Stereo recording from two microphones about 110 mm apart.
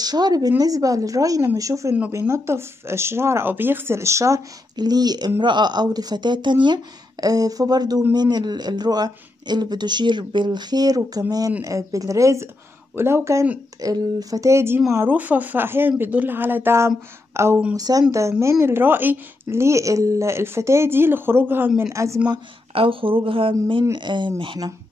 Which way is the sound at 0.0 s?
40° right (ahead or behind).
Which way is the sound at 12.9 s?
20° right (ahead or behind).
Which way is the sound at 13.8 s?
35° right (ahead or behind).